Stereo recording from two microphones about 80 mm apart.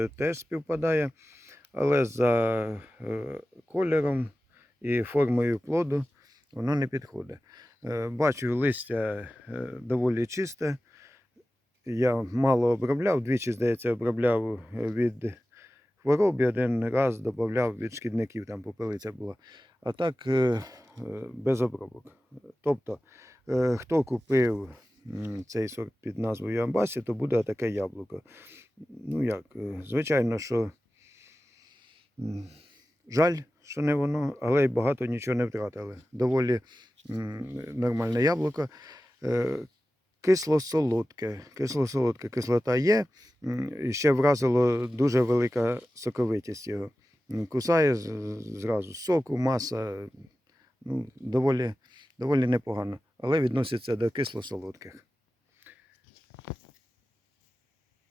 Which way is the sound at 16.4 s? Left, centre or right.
Right.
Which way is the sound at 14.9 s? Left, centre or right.
Right.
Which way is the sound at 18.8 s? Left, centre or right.
Right.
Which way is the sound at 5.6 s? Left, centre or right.
Right.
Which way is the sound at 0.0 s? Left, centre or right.
Right.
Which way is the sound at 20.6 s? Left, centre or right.
Right.